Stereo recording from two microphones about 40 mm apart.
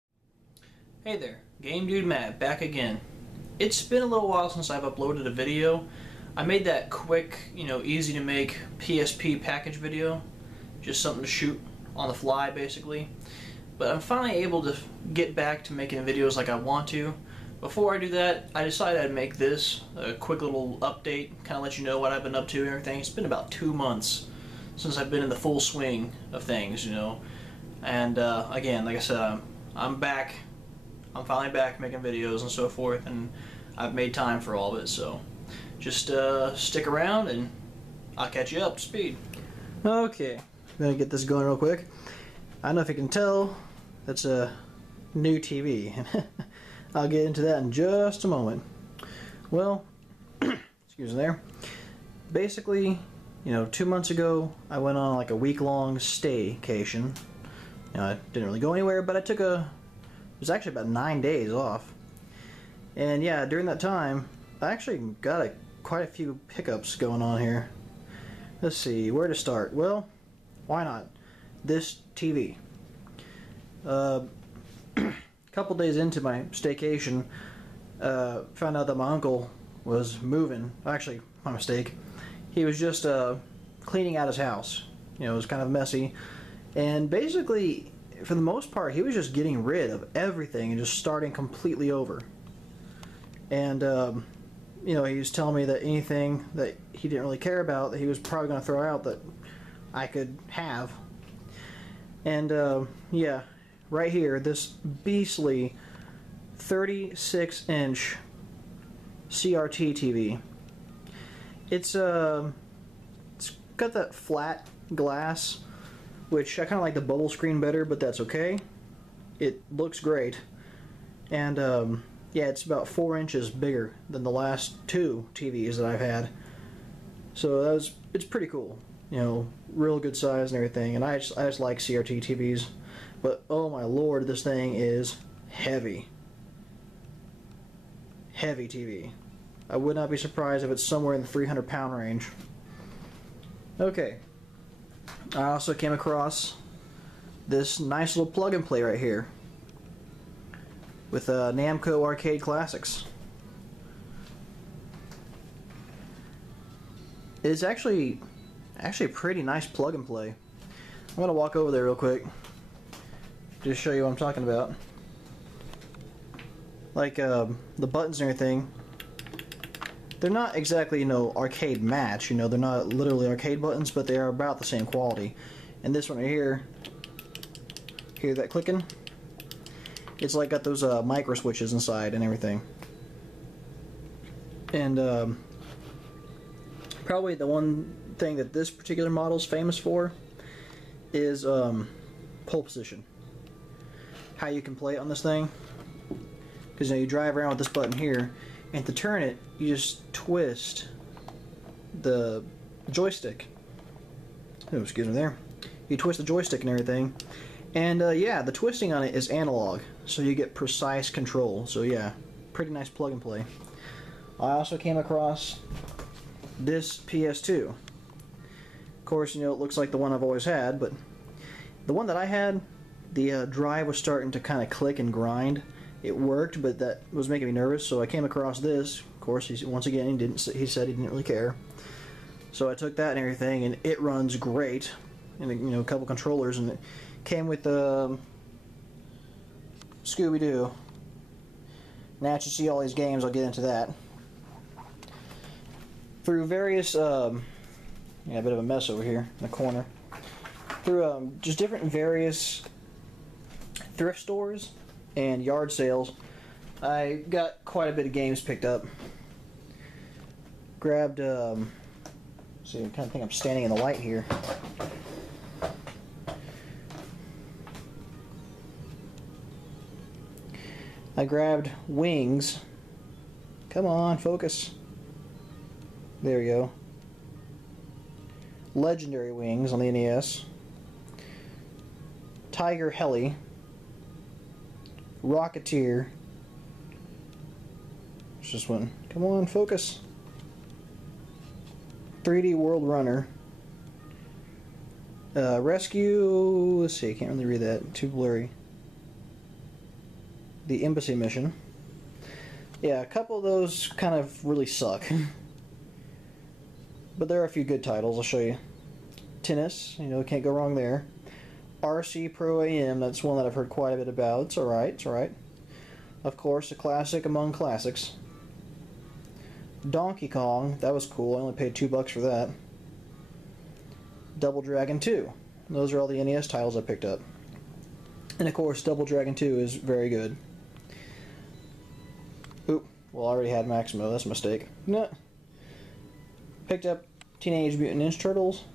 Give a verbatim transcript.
Hey there, Game Dude Matt back again. It's been a little while since I've uploaded a video. I made that quick, you know, easy to make P S P package video, just something to shoot on the fly basically. But I'm finally able to get back to making videos like I want to. Before I do that, I decided I'd make this a quick little update, kind of let you know what I've been up to and everything. It's been about two months since I've been in the full swing of things, you know. And uh, again, like I said, I'm, I'm back. I'm finally back making videos and so forth, and I've made time for all of it, so just uh, stick around and I'll catch you up to speed. Okay, I'm gonna get this going real quick. I don't know if you can tell, that's a new T V. I'll get into that in just a moment. Well, excuse me there. Basically, you know, two months ago I went on like a week-long staycation. You know, I didn't really go anywhere, but I took a It was actually about nine days off. And yeah, during that time, I actually got a, quite a few hiccups going on here. Let's see, where to start? Well, why not? This T V. Uh, a couple days into my staycation, uh, found out that my uncle was moving. Actually, my mistake. He was just uh, cleaning out his house. You know, it was kind of messy. And basically, for the most part, he was just getting rid of everything and just starting completely over. And, um, you know, he was telling me that anything that he didn't really care about, that he was probably going to throw out, that I could have. And, uh, yeah, right here, this beastly thirty-six inch C R T T V. It's, uh, it's got that flat glass, which I kind of like the bubble screen better, but that's okay. It looks great. And um, yeah, it's about four inches bigger than the last two T Vs that I've had. So that was, it's pretty cool. You know, real good size and everything. And I just, I just like C R T T Vs. But oh my lord, this thing is heavy. Heavy T V. I would not be surprised if it's somewhere in the three hundred pound range. Okay. I also came across this nice little plug and play right here with uh, Namco Arcade Classics. It's actually actually a pretty nice plug and play. I'm gonna walk over there real quick, just show you what I'm talking about. Like um, the buttons and everything, they're not exactly, you know, arcade match, you know, they're not literally arcade buttons, but they are about the same quality. And this one right here, hear that clicking? It's like got those uh, micro switches inside and everything. And um, probably the one thing that this particular model is famous for is um, pole position. How you can play it on this thing. Because you know, you drive around with this button here, and to turn it, you just twist the joystick. Oh, excuse me there. You twist the joystick and everything. And uh, yeah, the twisting on it is analog, so you get precise control. So yeah, pretty nice plug and play. I also came across this P S two. Of course, you know, it looks like the one I've always had, but the one that I had, the uh, drive was starting to kind of click and grind. It worked, but that was making me nervous, so I came across this. Of course, he, once again, he didn't. He said he didn't really care. So I took that and everything, and it runs great. And you know, a couple controllers, and it came with um, Scooby-Doo. Now that you see all these games, I'll get into that. Through various, um, yeah, a bit of a mess over here in the corner. Through um, just different various thrift stores and yard sales, I got quite a bit of games picked up. Grabbed, um, see, I kind of think I'm standing in the light here. I grabbed Wings. Come on, focus. There we go. Legendary Wings on the N E S. Tiger Heli. Rocketeer. What's this one? Come on, focus. three D World Runner. Uh, Rescue. Let's see, I can't really read that. Too blurry. The Embassy Mission. Yeah, a couple of those kind of really suck. But there are a few good titles, I'll show you. Tennis, you know, can't go wrong there. R C Pro A M, that's one that I've heard quite a bit about. It's alright, it's alright. Of course, a classic among classics. Donkey Kong, that was cool, I only paid two bucks for that. Double Dragon two, those are all the N E S titles I picked up. And of course, Double Dragon two is very good. Oop, well I already had Maximo, that's a mistake. No. Picked up Teenage Mutant Ninja Turtles,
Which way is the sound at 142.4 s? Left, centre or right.
Centre.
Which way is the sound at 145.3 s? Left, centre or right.
Centre.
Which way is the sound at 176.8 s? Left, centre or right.
Centre.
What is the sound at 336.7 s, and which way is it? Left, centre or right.
Speech, centre.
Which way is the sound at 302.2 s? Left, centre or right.
Centre.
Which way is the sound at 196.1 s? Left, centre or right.
Centre.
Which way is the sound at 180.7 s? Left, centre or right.
Centre.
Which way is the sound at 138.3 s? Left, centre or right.
Centre.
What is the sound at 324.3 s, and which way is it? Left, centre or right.
Speech, centre.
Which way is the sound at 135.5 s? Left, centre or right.
Centre.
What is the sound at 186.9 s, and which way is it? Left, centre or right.
Speech, centre.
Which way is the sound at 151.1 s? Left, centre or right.
Centre.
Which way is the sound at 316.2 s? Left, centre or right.
Centre.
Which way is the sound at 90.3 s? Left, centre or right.
Centre.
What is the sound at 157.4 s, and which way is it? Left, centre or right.
Speech, centre.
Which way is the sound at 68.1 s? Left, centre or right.
Centre.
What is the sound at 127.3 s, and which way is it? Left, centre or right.
Speech, centre.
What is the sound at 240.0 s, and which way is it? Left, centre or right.
Speech, centre.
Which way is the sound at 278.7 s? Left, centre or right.
Centre.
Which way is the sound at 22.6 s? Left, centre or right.
Centre.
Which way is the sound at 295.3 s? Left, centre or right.
Centre.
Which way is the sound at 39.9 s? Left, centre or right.
Centre.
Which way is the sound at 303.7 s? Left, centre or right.
Centre.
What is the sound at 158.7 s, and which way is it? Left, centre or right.
Speech, centre.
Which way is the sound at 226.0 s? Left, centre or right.
Centre.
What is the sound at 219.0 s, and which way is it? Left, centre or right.
Speech, centre.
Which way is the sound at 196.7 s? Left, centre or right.
Centre.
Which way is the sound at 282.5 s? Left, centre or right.
Centre.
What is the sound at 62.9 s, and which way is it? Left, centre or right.
Speech, centre.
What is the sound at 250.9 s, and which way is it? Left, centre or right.
Speech, centre.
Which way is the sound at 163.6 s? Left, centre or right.
Centre.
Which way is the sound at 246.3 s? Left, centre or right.
Centre.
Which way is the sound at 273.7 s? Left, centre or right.
Centre.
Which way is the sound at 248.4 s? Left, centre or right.
Centre.